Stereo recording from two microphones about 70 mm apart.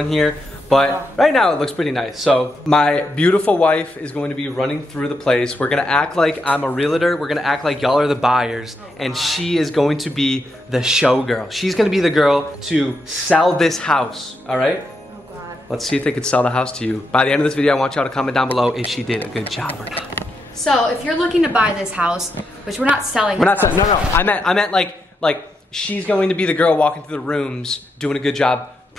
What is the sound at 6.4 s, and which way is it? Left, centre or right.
Speech, left.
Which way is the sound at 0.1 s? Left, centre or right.
Centre.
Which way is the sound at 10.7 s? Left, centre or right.
Centre.